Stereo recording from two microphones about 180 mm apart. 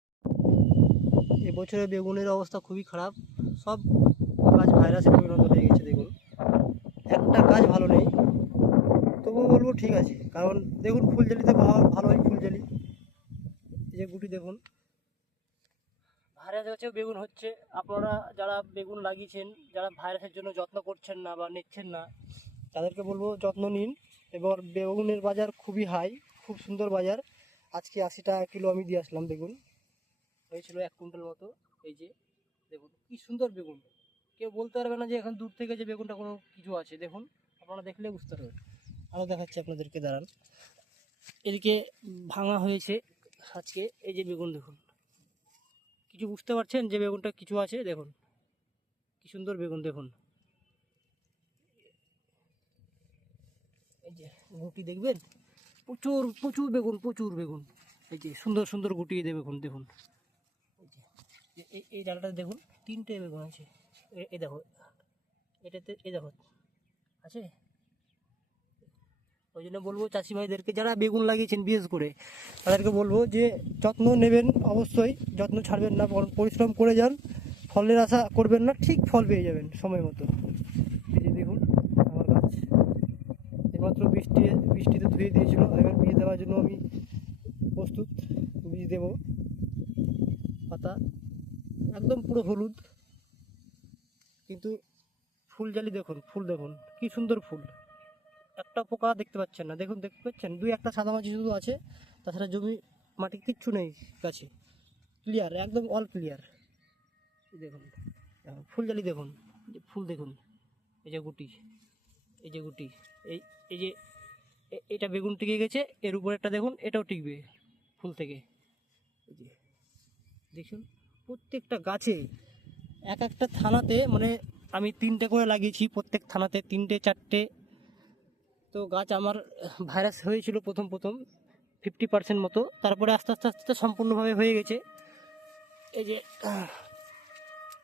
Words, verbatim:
এবছরে বেগুনের অবস্থা খুবই খারাপ, সব গাছ ভাইরাসে পরিণত হয়ে গেছে। দেখুন একটা গাছ ভালো নেই, তবুও বলবো ঠিক আছে, কারণ দেখুন ফুলজালিতে ভালোই ফুলজালি, এই যে গুটি দেখুন ভাইরাস হচ্ছে বেগুন হচ্ছে। আপনারা যারা বেগুন লাগিয়েছেন, যারা ভাইরাসের জন্য যত্ন করছেন না বা নিচ্ছেন না, তাদেরকে বলবো যত্ন নিন। এবার বেগুনের বাজার খুবই হাই, খুব সুন্দর বাজার। আজকে আশি টাকা কিলো আমি দিয়ে আসলাম বেগুন, হয়েছিল এক কুইন্টাল মতো। এই যে দেখুন কি সুন্দর বেগুন, কেউ বলতে পারবে না যে এখন দূর থেকে যে বেগুনটা কোনো কিছু আছে। দেখুন আপনারা দেখলে বুঝতে পারবেন। আরও দেখাচ্ছি আপনাদেরকে, দাঁড়ান। এদিকে ভাঙা হয়েছে আজকে, এই যে বেগুন দেখুন, কিছু বুঝতে পারছেন যে বেগুনটা কিছু আছে? দেখুন কি সুন্দর বেগুন, দেখুন এই যে গুটি দেখবেন, প্রচুর প্রচুর বেগুন, প্রচুর বেগুন। এই যে সুন্দর সুন্দর গুটি দেখুন, দেখুন এই যে এই ডালটা দেখুন, তিনটে বেগুন আছে। এই দেখো এটাতে, এই দেখো আছে। ওই জন্য বলবো চাষি ভাইদেরকে যারা বেগুন লাগিয়েছেন বিশেষ করে, তাদেরকে বলবো যে যত্ন নেবেন, অবশ্যই যত্ন ছাড়বেন না, পরিশ্রম করে যান, ফলের আশা করবেন না, ঠিক ফল পেয়ে যাবেন সময় মতো। এই যে দেখুন আমার গাছ এইমাত্র বৃষ্টি বৃষ্টিতে ধুয়ে দিয়েছিল, এবার বীজ দেওয়ার জন্য আমি প্রস্তুত, বীজ দেব। পাতা একদম পুরো হলুদ, কিন্তু ফুলজালি দেখুন, ফুল দেখুন কি সুন্দর ফুল, একটা পোকা দেখতে পাচ্ছেন না। দেখুন দেখতে পাচ্ছেন, দুই একটা সাদা মাছি শুধু আছে, তাছাড়া জমি মাটি কিচ্ছু নেই গাছে, ক্লিয়ার, একদম অল ক্লিয়ার। দেখুন ফুলজালি দেখুন, ফুল দেখুন, এই যে গুটি, এই যে গুটি, এই এই যে এটা বেগুন টিকে গেছে, এর উপরে একটা দেখুন, এটাও টিকবে ফুল থেকে। এই যে দেখুন প্রত্যেকটা গাছে, এক একটা থানাতে, মানে আমি তিনটে করে লাগিয়েছি, প্রত্যেক থানাতে তিনটে চারটে। তো গাছ আমার ভাইরাস হয়েছিল প্রথম প্রথম ফিফটি পার্সেন্ট মতো, তারপরে আস্তে আস্তে আস্তে সম্পূর্ণভাবে হয়ে গেছে। এই যে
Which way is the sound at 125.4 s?
45° right (ahead or behind).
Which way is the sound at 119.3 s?
15° right (ahead or behind).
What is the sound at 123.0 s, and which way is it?
Speech, 30° right (ahead or behind).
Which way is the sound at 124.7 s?
5° right (ahead or behind).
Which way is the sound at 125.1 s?
30° right (ahead or behind).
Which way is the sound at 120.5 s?
Centre (ahead or behind).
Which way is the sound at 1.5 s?
Centre (ahead or behind).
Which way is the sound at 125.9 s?
20° right (ahead or behind).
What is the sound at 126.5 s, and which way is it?
Speech, 35° right (ahead or behind).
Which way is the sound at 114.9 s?
5° left (ahead or behind).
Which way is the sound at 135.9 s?
35° right (ahead or behind).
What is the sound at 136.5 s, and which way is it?
Speech, 10° right (ahead or behind).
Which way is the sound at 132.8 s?
40° right (ahead or behind).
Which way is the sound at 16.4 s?
5° right (ahead or behind).